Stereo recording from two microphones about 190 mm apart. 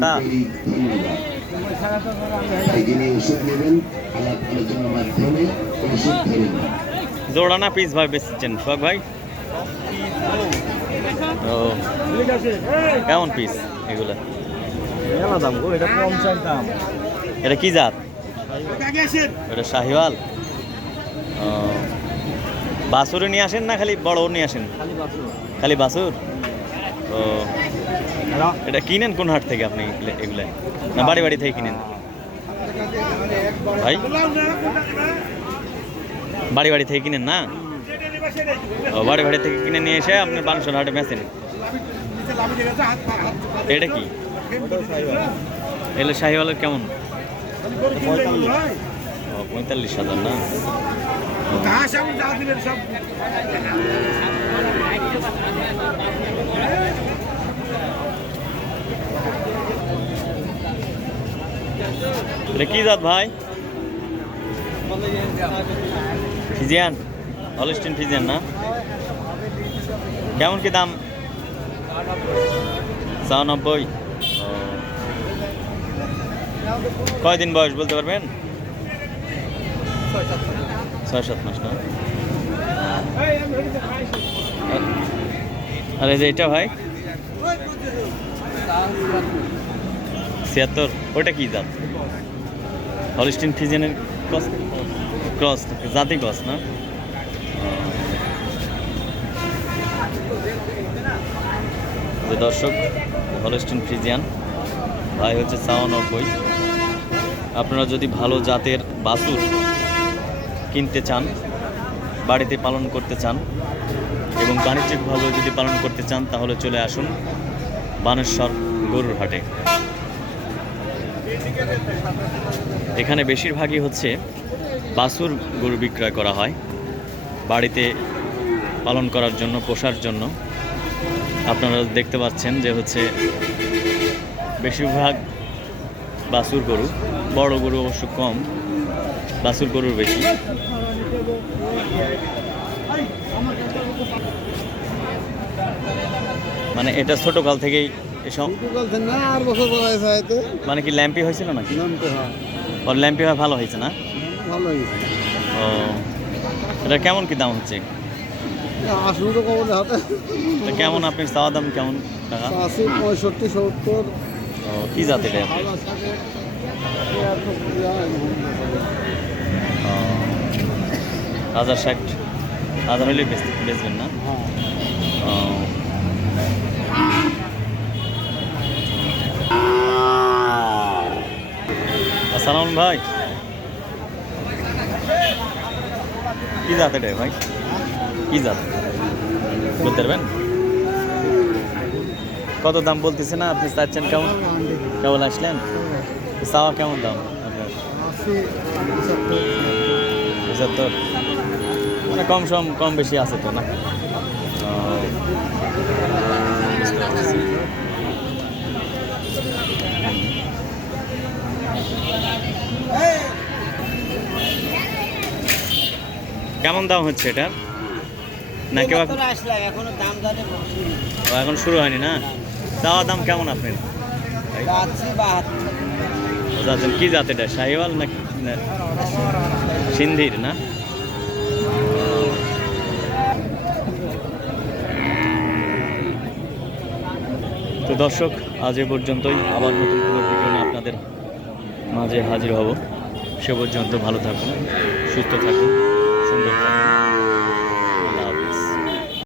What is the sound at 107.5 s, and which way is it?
Speech, centre (ahead or behind).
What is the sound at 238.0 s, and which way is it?
Speech, centre (ahead or behind).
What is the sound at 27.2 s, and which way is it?
A man's voice, centre (ahead or behind).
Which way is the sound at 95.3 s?
5° right (ahead or behind).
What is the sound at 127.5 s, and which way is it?
Speech, centre (ahead or behind).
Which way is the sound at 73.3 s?
Centre (ahead or behind).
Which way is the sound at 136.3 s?
10° right (ahead or behind).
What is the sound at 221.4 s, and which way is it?
Speech, centre (ahead or behind).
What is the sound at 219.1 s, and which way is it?
Speech, 35° left (ahead or behind).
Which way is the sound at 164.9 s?
15° right (ahead or behind).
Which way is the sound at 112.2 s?
5° left (ahead or behind).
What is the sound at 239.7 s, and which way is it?
Cattle, 25° right (ahead or behind).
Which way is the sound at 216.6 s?
5° right (ahead or behind).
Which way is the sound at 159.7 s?
30° left (ahead or behind).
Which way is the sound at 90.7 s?
5° right (ahead or behind).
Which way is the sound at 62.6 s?
10° left (ahead or behind).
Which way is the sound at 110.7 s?
5° left (ahead or behind).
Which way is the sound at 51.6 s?
60° right (ahead or behind).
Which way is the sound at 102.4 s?
5° left (ahead or behind).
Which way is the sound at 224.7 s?
35° left (ahead or behind).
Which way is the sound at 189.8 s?
30° right (ahead or behind).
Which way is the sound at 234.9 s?
60° right (ahead or behind).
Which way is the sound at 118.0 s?
Centre (ahead or behind).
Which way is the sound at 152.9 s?
5° right (ahead or behind).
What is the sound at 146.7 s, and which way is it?
Speech, centre (ahead or behind).